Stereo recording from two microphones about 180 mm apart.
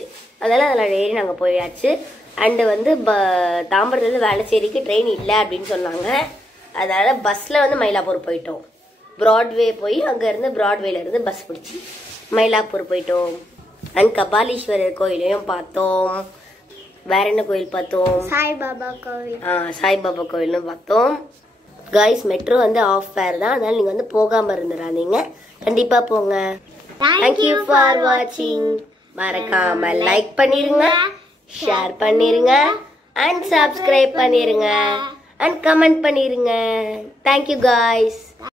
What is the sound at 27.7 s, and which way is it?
Child singing, 20° right (ahead or behind).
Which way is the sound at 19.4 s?
10° left (ahead or behind).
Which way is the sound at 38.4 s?
20° right (ahead or behind).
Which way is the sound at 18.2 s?
15° right (ahead or behind).